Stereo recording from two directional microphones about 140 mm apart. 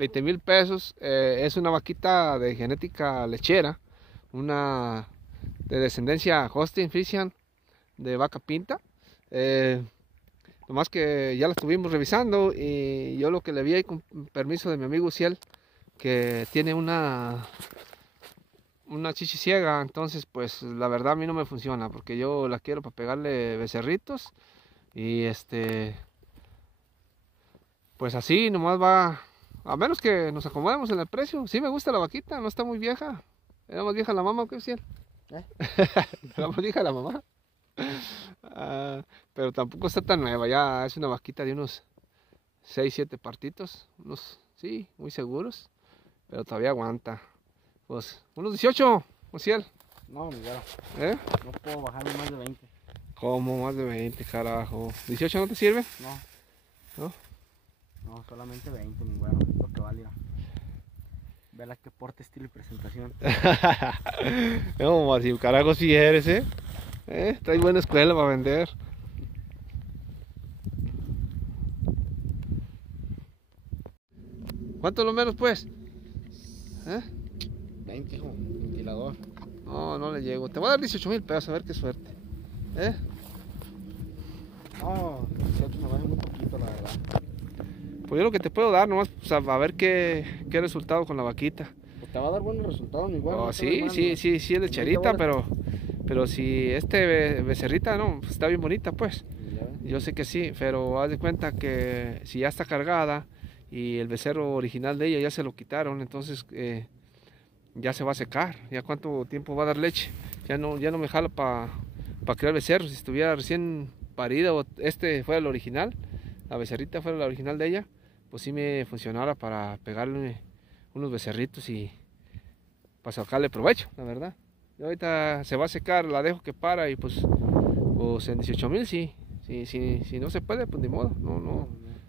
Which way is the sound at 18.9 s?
10° right (ahead or behind).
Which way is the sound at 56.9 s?
5° right (ahead or behind).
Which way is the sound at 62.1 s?
55° left (ahead or behind).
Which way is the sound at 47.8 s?
Centre (ahead or behind).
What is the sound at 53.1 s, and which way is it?
Speech, 5° right (ahead or behind).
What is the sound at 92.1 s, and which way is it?
Speech, 75° left (ahead or behind).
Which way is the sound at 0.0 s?
10° right (ahead or behind).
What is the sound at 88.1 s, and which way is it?
Speech, 5° right (ahead or behind).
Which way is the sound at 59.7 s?
35° left (ahead or behind).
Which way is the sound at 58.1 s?
35° left (ahead or behind).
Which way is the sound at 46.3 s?
15° right (ahead or behind).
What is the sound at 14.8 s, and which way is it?
Speech, 10° right (ahead or behind).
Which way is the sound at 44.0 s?
Centre (ahead or behind).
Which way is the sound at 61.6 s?
40° left (ahead or behind).